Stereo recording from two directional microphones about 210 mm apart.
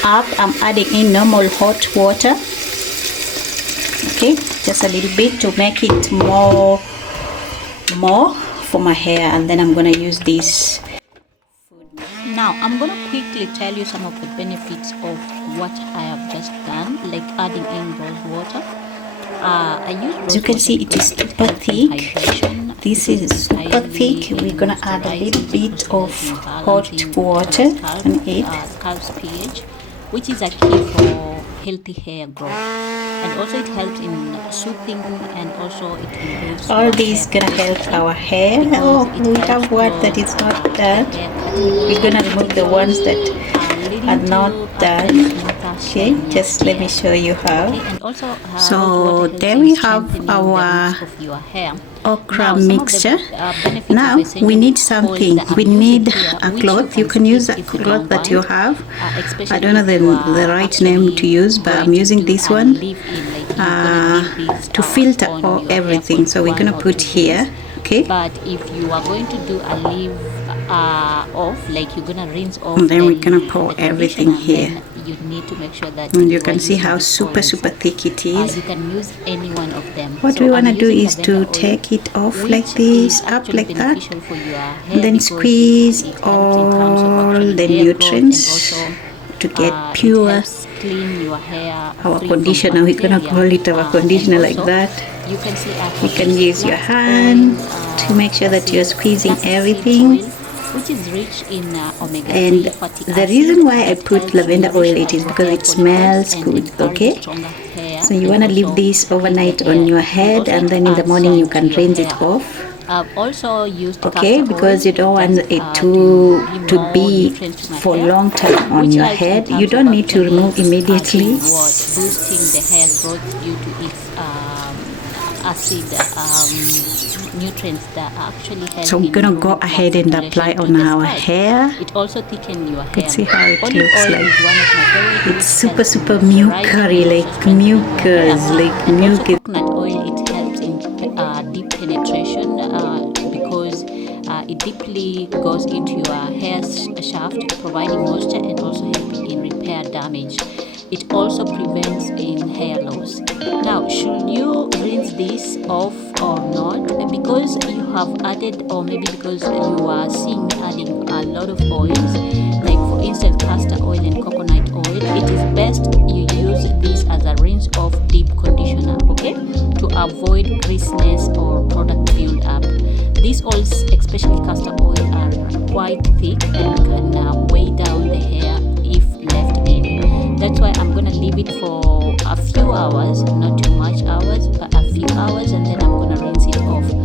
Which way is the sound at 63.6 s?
55° left (ahead or behind).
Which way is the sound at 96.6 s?
40° left (ahead or behind).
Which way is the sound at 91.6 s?
30° left (ahead or behind).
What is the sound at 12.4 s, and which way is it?
Speech, 35° left (ahead or behind).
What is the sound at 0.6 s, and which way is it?
Speech, 30° left (ahead or behind).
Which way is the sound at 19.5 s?
30° left (ahead or behind).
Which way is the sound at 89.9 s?
45° left (ahead or behind).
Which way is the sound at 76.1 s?
55° left (ahead or behind).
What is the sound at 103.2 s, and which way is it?
Speech, 45° left (ahead or behind).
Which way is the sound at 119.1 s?
45° left (ahead or behind).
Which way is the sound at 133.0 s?
30° left (ahead or behind).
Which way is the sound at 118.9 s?
25° left (ahead or behind).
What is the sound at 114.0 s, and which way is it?
Speech, 45° left (ahead or behind).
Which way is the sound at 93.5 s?
45° left (ahead or behind).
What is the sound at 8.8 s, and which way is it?
Speech, 30° left (ahead or behind).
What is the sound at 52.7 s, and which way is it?
Speech, 55° left (ahead or behind).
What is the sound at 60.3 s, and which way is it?
Speech, 50° left (ahead or behind).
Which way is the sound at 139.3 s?
40° left (ahead or behind).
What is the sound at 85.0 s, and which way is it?
Speech, 45° left (ahead or behind).